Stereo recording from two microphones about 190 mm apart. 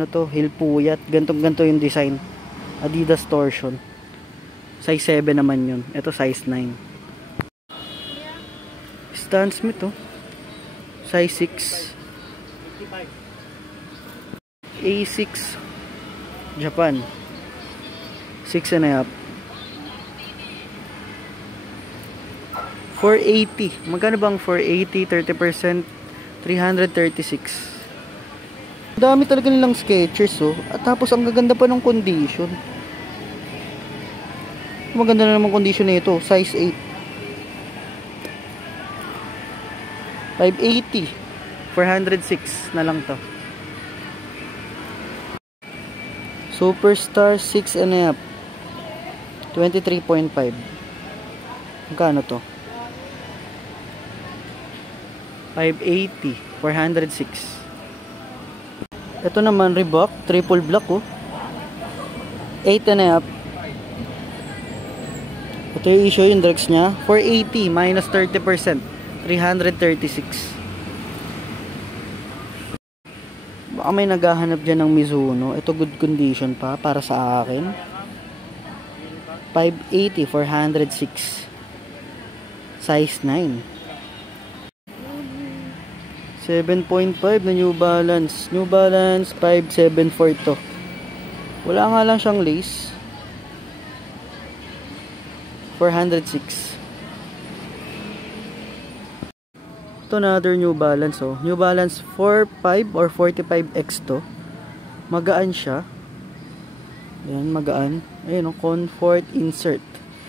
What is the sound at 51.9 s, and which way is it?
Speech, 30° right (ahead or behind).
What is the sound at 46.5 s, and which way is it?
Speech, 25° right (ahead or behind).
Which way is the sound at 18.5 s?
15° right (ahead or behind).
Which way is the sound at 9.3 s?
15° right (ahead or behind).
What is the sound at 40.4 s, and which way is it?
Speech, 25° right (ahead or behind).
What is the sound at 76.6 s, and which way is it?
Speech, 10° right (ahead or behind).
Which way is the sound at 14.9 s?
15° right (ahead or behind).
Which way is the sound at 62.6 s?
25° right (ahead or behind).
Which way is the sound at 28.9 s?
20° right (ahead or behind).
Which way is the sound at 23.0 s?
25° right (ahead or behind).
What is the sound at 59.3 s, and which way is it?
Speech, 20° right (ahead or behind).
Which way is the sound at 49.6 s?
25° right (ahead or behind).